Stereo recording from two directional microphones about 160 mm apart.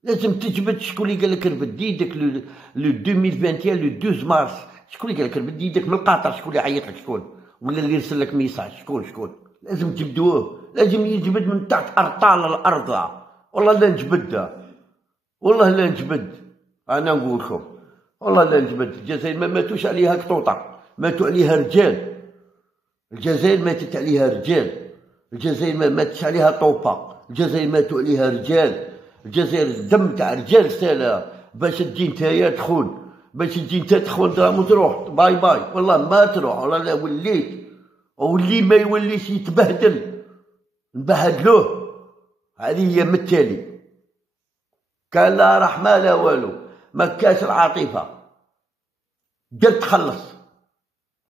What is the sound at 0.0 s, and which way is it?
A man's voice, centre (ahead or behind).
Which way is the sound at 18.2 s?
20° left (ahead or behind).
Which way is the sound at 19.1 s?
Centre (ahead or behind).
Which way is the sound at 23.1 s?
Centre (ahead or behind).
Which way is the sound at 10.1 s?
10° left (ahead or behind).